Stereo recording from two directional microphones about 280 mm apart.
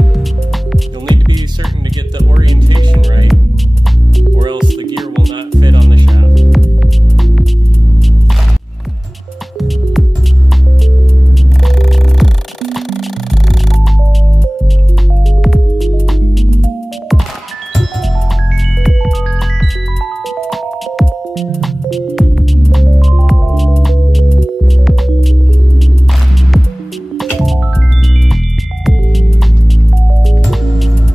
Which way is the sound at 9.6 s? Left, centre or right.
Centre.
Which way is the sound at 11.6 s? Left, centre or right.
Centre.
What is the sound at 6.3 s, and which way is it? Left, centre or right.
Music, centre.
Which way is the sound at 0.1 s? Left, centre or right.
Centre.